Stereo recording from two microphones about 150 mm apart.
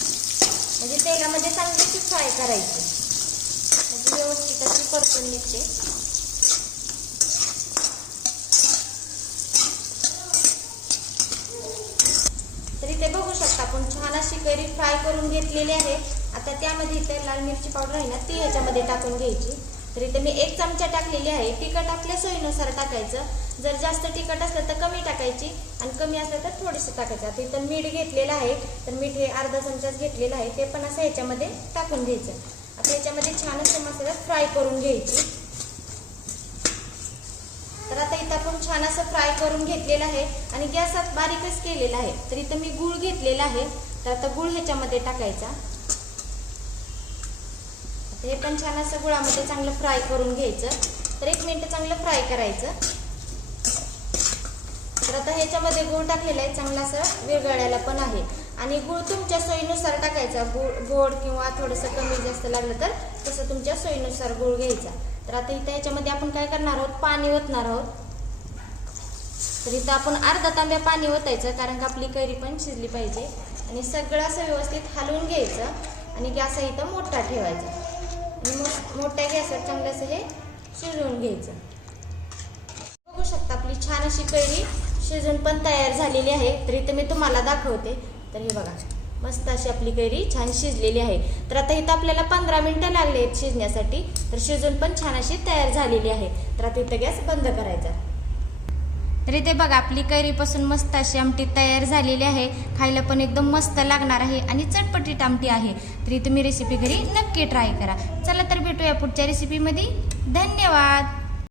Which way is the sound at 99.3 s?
75° left (ahead or behind).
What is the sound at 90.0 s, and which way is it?
A woman's voice, 50° right (ahead or behind).